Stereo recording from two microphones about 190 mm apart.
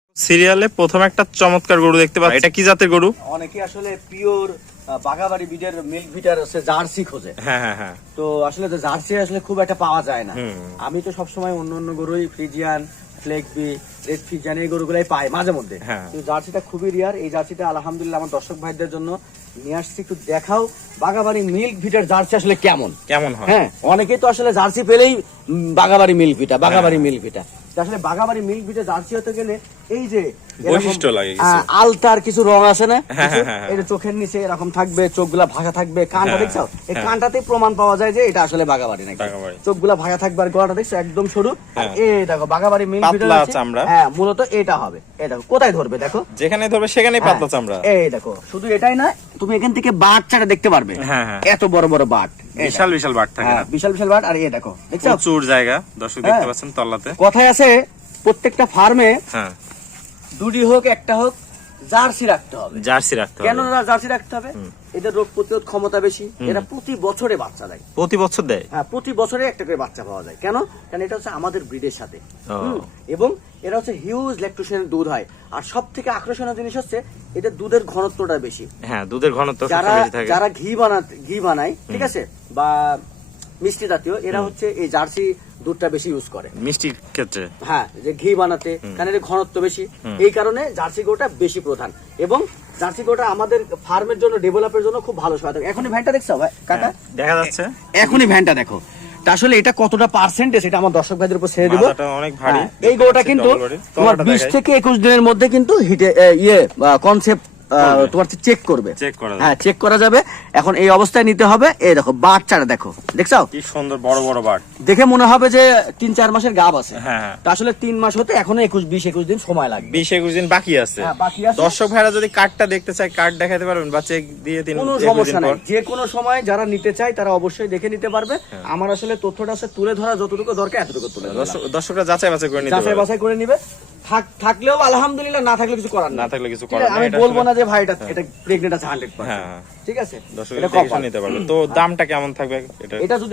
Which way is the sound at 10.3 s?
10° right (ahead or behind).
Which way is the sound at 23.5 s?
45° left (ahead or behind).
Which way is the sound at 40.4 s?
5° left (ahead or behind).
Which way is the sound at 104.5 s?
35° left (ahead or behind).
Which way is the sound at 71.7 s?
15° left (ahead or behind).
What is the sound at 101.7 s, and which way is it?
Speech, centre (ahead or behind).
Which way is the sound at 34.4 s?
10° left (ahead or behind).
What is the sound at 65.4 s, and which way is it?
Speech, 15° left (ahead or behind).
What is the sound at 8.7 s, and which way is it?
Speech, 15° left (ahead or behind).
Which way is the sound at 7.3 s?
10° right (ahead or behind).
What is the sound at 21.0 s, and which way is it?
Speech, 20° left (ahead or behind).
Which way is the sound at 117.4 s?
25° left (ahead or behind).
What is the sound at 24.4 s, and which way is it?
Speech, 15° left (ahead or behind).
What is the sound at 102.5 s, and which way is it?
Speech, 35° left (ahead or behind).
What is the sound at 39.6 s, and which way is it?
Speech, 15° left (ahead or behind).